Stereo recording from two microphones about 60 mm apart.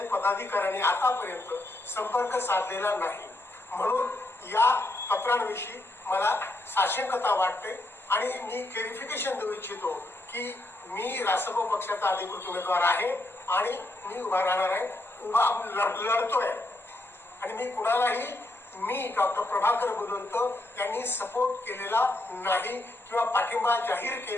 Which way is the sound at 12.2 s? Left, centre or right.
Left.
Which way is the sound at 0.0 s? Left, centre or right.
Left.